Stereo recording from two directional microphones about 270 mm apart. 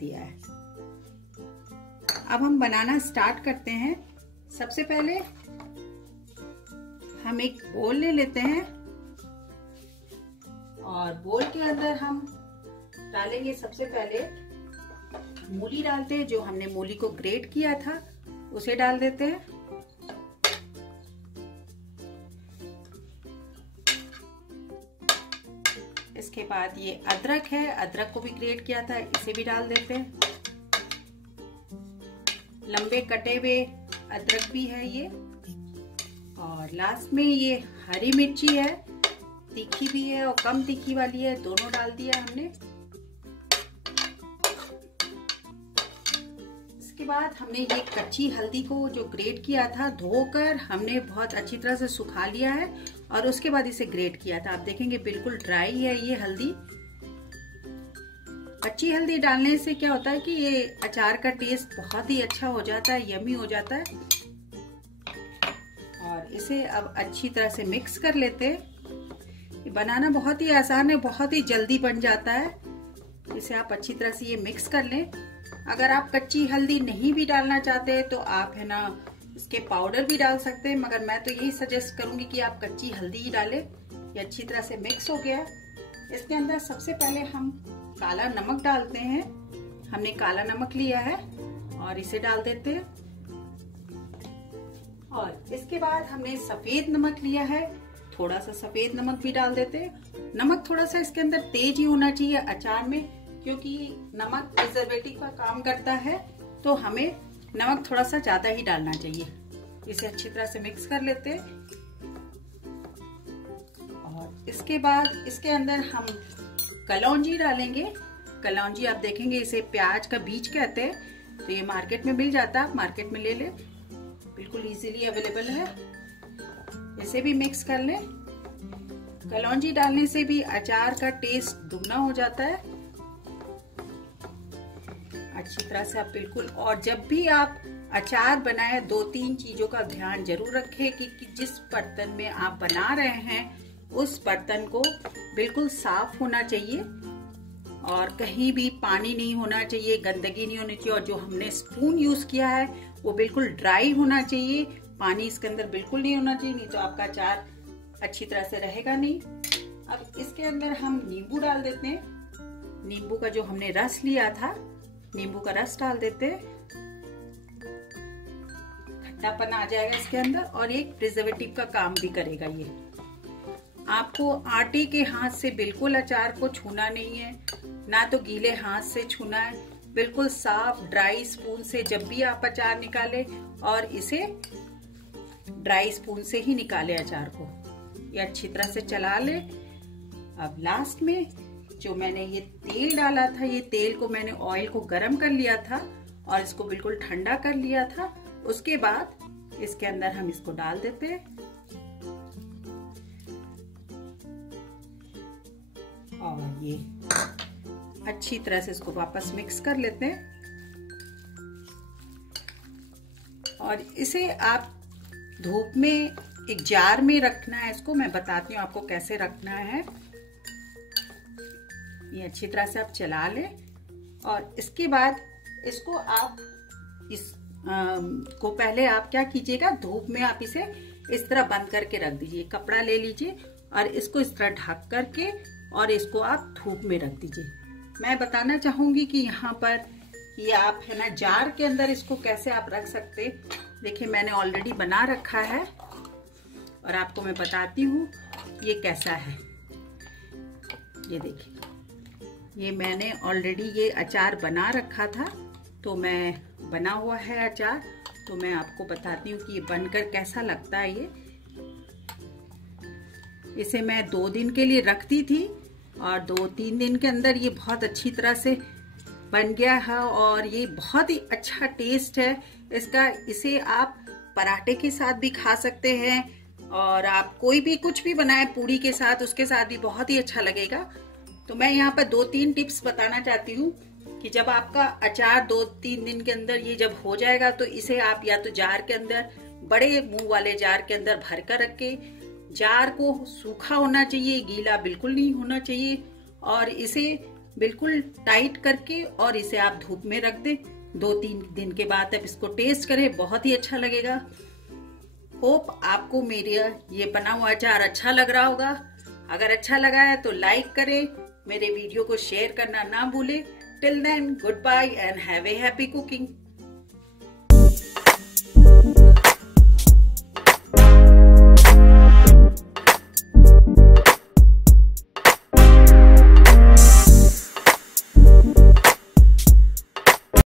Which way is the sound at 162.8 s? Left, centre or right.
Left.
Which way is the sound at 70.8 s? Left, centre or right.
Left.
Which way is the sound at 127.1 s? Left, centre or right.
Left.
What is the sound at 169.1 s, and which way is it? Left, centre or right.
A woman's voice, left.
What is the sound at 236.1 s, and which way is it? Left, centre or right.
A woman's voice, left.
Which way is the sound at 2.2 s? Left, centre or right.
Left.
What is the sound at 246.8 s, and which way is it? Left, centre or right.
A woman's voice, left.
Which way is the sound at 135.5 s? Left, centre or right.
Left.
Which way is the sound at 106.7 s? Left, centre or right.
Left.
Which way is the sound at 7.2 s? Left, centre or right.
Left.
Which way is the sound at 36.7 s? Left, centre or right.
Left.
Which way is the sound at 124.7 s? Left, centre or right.
Left.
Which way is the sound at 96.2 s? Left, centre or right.
Left.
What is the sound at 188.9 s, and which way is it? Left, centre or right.
Speech, left.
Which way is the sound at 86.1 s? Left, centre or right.
Left.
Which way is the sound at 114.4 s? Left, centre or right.
Left.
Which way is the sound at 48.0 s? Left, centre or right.
Left.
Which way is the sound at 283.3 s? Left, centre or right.
Left.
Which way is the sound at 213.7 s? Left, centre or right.
Left.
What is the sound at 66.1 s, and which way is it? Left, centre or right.
A woman's voice, left.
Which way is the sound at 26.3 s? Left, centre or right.
Left.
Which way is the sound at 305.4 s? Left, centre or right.
Left.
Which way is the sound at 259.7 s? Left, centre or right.
Left.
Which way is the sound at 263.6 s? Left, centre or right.
Left.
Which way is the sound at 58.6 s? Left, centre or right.
Left.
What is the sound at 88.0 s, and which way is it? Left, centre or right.
A woman's voice, left.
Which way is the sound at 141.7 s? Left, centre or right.
Left.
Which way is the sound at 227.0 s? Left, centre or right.
Left.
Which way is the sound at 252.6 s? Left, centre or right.
Left.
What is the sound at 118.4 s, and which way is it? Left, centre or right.
A woman's voice, left.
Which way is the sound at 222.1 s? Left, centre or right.
Left.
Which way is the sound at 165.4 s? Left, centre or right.
Left.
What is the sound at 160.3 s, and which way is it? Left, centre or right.
A woman's voice, left.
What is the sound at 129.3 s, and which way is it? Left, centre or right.
A woman's voice, left.